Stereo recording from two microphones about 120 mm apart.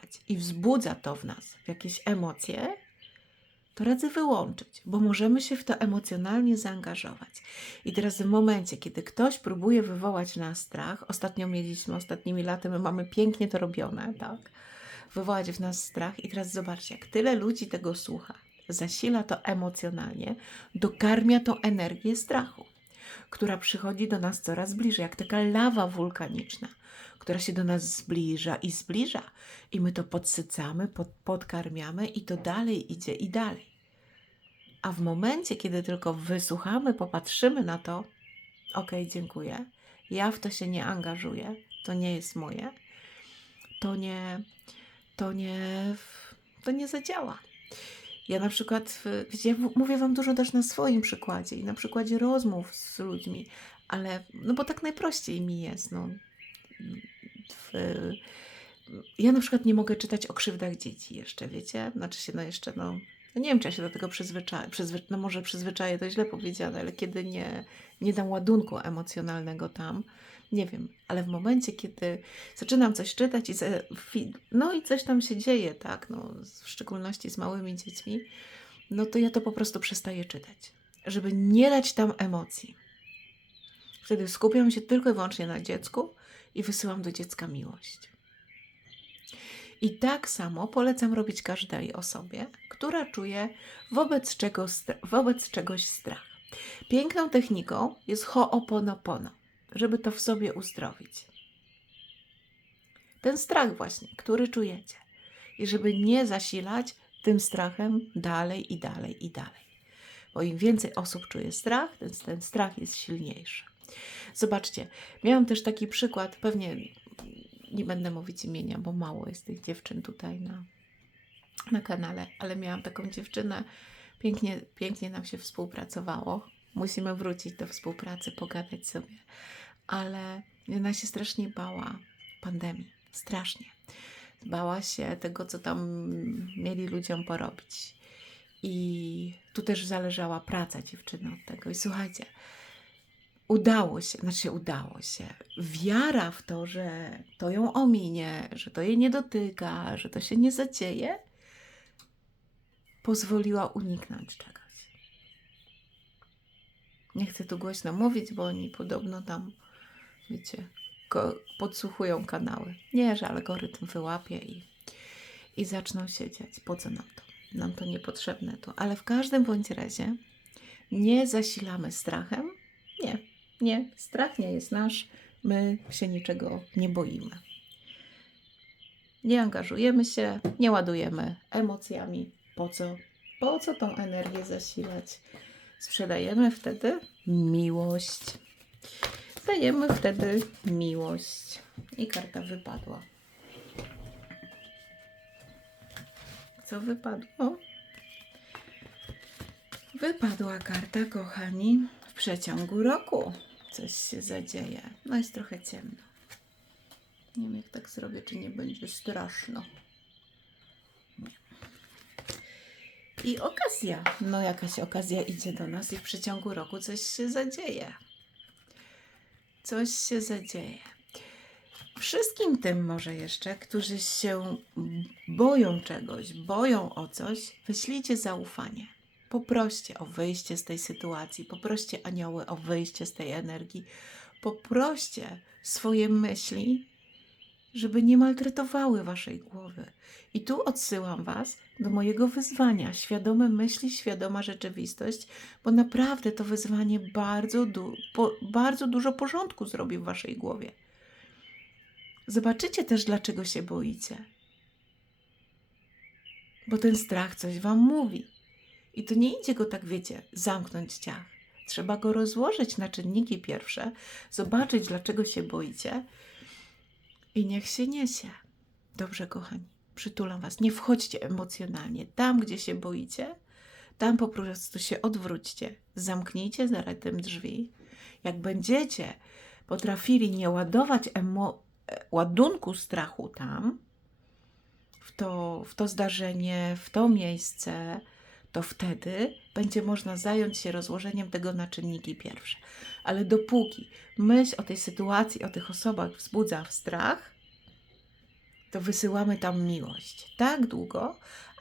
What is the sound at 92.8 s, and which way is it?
Speech, 5° left (ahead or behind).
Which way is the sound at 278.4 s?
5° left (ahead or behind).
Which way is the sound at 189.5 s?
5° left (ahead or behind).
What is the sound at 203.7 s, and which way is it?
Speech, 15° right (ahead or behind).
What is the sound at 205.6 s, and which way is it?
Speech, 15° right (ahead or behind).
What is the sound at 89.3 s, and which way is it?
Speech, centre (ahead or behind).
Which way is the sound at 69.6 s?
5° right (ahead or behind).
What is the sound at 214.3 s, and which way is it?
Speech, 45° right (ahead or behind).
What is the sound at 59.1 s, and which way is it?
Speech, centre (ahead or behind).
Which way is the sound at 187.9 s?
Centre (ahead or behind).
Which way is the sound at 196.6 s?
10° left (ahead or behind).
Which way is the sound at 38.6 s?
15° left (ahead or behind).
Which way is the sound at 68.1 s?
10° left (ahead or behind).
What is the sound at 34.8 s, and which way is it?
Speech, 5° left (ahead or behind).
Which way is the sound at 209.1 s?
25° left (ahead or behind).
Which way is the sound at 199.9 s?
Centre (ahead or behind).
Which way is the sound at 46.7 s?
5° left (ahead or behind).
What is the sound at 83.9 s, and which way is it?
Speech, 5° left (ahead or behind).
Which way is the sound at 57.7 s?
20° right (ahead or behind).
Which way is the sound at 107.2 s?
25° right (ahead or behind).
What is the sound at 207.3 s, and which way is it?
Speech, 35° left (ahead or behind).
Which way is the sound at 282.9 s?
5° left (ahead or behind).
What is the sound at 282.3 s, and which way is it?
Speech, 15° right (ahead or behind).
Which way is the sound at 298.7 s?
Centre (ahead or behind).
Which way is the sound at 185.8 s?
25° left (ahead or behind).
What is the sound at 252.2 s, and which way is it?
Speech, 5° left (ahead or behind).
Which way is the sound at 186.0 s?
10° left (ahead or behind).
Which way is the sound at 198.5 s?
5° left (ahead or behind).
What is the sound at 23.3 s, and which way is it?
Speech, 10° left (ahead or behind).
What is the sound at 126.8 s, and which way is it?
Speech, 20° right (ahead or behind).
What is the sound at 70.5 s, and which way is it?
Speech, centre (ahead or behind).